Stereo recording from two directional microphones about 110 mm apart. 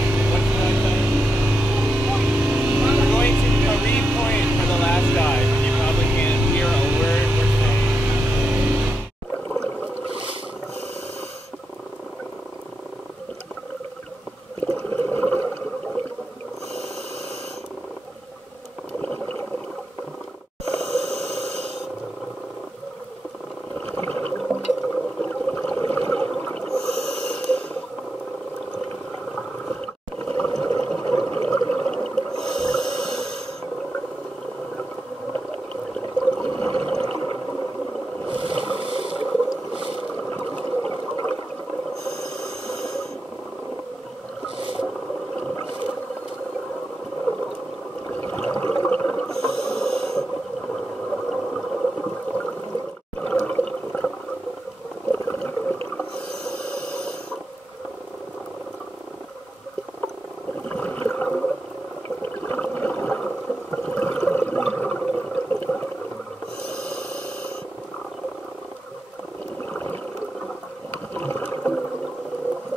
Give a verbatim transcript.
What did I say? We're going to Paris Point for the last dive. You probably can't hear a word we're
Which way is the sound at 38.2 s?
50° right (ahead or behind).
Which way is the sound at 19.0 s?
15° left (ahead or behind).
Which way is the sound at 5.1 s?
10° left (ahead or behind).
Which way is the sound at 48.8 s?
10° left (ahead or behind).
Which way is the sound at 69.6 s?
15° left (ahead or behind).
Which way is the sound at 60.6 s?
15° left (ahead or behind).